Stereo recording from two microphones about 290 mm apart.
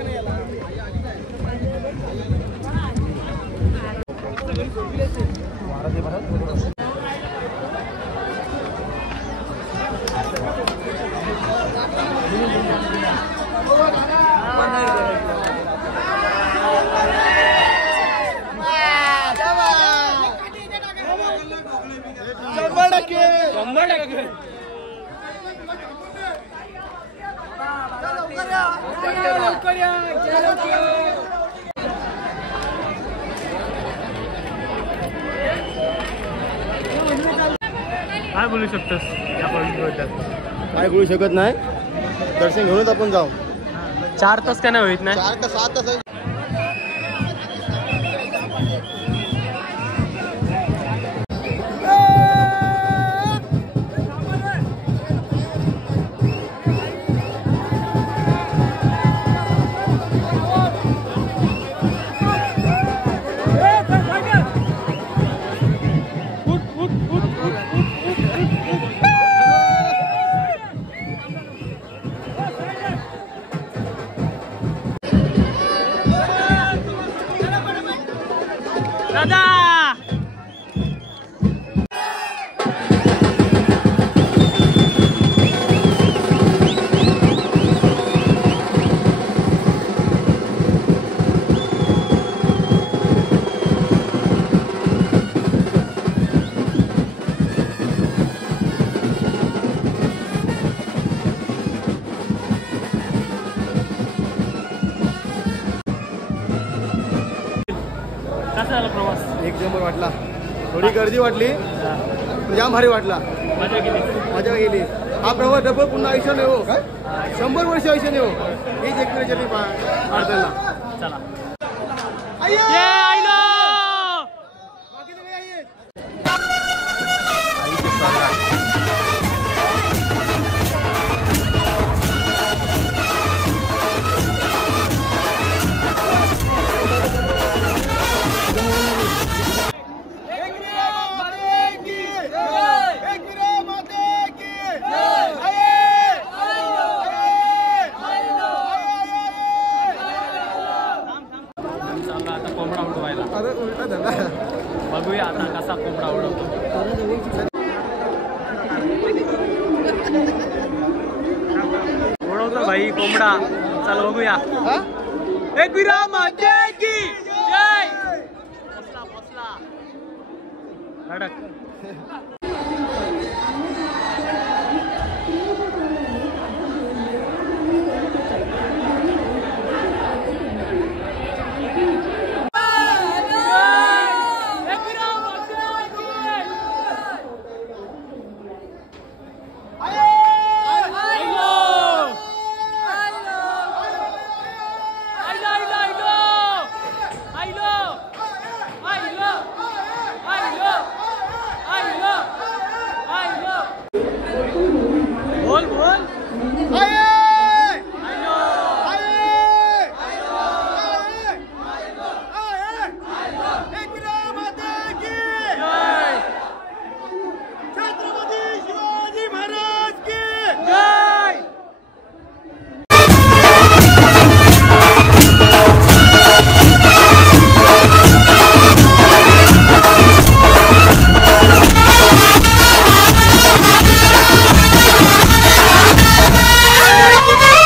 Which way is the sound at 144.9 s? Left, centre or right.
Centre.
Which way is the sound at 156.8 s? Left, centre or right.
Centre.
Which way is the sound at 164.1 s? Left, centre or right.
Centre.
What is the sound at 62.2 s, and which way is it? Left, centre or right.
Music, centre.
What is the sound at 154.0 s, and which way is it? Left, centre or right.
Chatter, centre.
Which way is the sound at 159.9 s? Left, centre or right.
Right.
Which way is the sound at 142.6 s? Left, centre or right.
Centre.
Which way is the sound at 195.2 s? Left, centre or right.
Centre.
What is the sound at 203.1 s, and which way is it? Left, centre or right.
Chatter, centre.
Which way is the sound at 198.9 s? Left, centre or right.
Centre.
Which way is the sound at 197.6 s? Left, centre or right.
Centre.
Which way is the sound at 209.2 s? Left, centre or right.
Centre.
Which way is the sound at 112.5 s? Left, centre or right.
Centre.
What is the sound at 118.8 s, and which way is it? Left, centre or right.
Speech, centre.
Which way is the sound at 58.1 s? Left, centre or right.
Centre.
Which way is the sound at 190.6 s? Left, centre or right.
Centre.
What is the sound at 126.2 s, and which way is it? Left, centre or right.
Music, centre.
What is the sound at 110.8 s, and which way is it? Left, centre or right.
A man's voice, centre.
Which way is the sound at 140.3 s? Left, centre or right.
Centre.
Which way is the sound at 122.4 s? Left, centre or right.
Centre.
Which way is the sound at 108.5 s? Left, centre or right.
Centre.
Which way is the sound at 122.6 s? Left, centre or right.
Centre.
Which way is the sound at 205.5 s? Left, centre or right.
Centre.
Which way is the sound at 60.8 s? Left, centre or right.
Centre.